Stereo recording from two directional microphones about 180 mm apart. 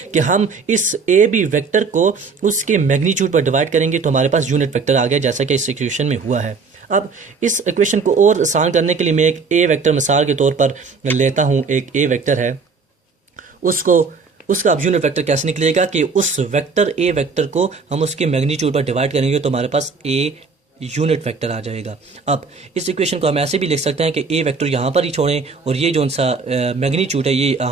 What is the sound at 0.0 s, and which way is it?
Speech, 45° right (ahead or behind).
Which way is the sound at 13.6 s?
50° right (ahead or behind).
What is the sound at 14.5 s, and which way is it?
Speech, 45° right (ahead or behind).